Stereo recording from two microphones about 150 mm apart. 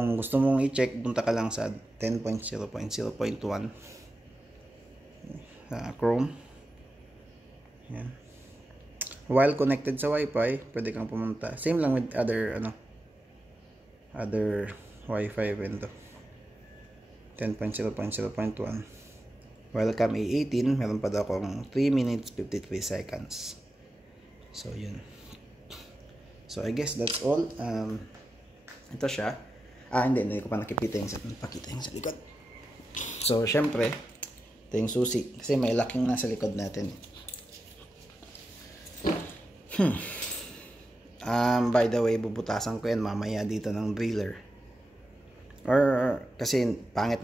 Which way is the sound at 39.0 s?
70° left (ahead or behind).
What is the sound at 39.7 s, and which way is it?
Speech, 10° left (ahead or behind).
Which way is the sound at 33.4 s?
20° left (ahead or behind).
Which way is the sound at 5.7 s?
5° right (ahead or behind).